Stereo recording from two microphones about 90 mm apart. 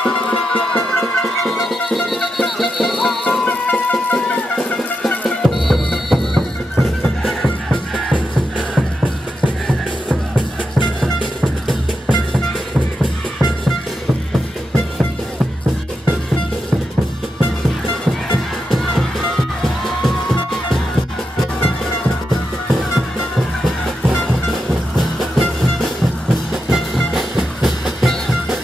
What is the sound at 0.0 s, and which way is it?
Music, 10° left (ahead or behind).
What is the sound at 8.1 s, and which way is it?
Music, 15° right (ahead or behind).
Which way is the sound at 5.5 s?
Centre (ahead or behind).